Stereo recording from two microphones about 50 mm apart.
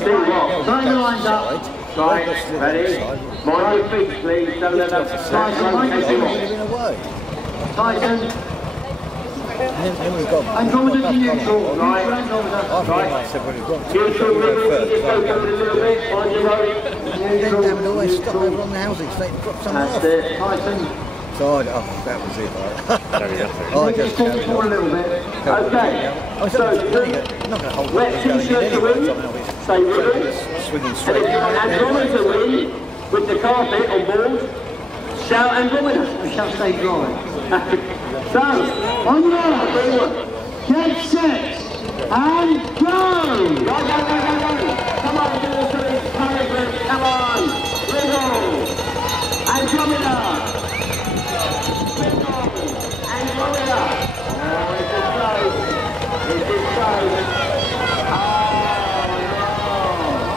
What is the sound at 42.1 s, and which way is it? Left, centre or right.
Run, centre.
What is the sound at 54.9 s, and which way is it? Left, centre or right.
Run, left.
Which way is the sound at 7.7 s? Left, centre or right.
Left.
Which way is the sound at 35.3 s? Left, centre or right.
Centre.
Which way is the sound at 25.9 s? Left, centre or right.
Centre.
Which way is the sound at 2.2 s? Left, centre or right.
Left.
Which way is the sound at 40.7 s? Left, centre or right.
Centre.